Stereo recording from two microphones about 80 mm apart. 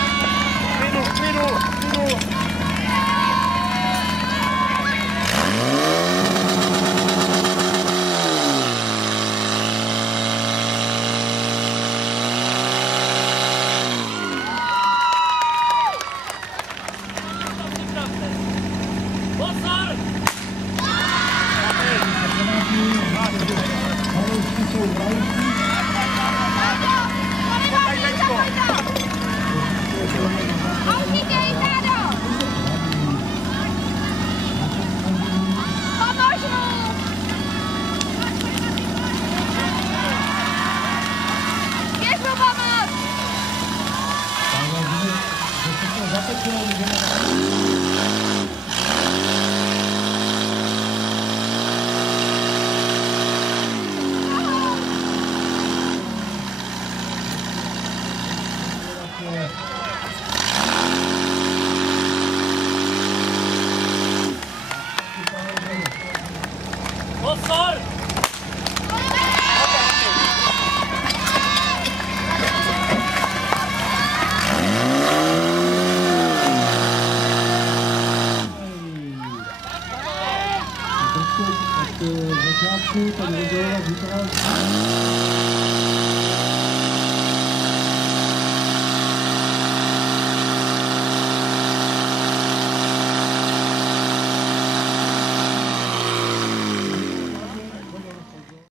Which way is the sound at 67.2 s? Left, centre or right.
Centre.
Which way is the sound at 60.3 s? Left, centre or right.
Centre.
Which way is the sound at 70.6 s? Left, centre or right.
Centre.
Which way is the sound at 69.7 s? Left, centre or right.
Left.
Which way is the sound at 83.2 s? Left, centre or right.
Centre.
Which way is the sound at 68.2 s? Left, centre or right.
Centre.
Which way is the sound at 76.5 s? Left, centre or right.
Centre.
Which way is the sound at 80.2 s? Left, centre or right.
Centre.